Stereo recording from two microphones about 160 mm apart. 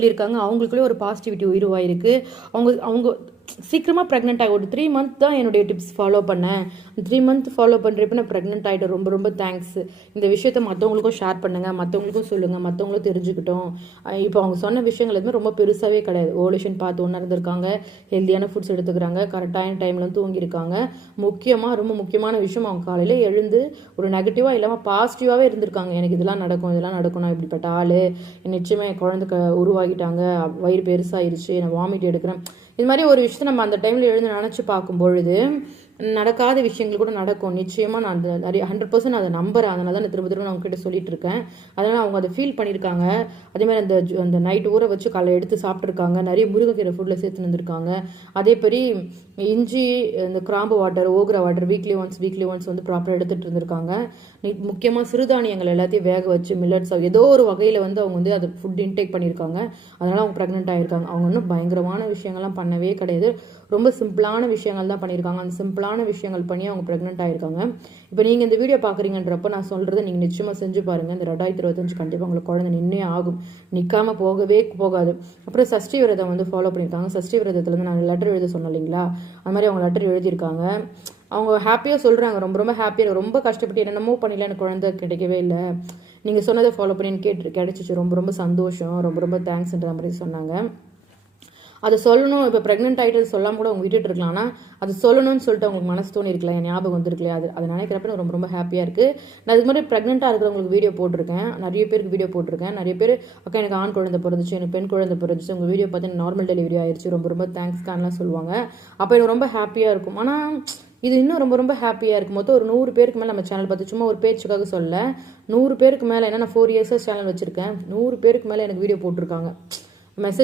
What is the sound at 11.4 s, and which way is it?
A woman's voice, 20° right (ahead or behind).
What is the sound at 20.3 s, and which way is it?
A woman's voice, 25° right (ahead or behind).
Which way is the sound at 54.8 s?
45° right (ahead or behind).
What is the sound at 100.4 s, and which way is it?
Speech, 25° right (ahead or behind).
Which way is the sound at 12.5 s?
30° right (ahead or behind).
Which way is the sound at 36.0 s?
35° right (ahead or behind).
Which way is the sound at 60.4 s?
25° right (ahead or behind).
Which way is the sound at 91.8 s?
30° right (ahead or behind).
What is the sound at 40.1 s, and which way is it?
A woman's voice, 25° right (ahead or behind).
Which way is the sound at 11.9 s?
45° right (ahead or behind).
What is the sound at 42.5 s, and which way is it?
A woman's voice, 45° right (ahead or behind).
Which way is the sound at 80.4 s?
20° right (ahead or behind).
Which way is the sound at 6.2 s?
20° right (ahead or behind).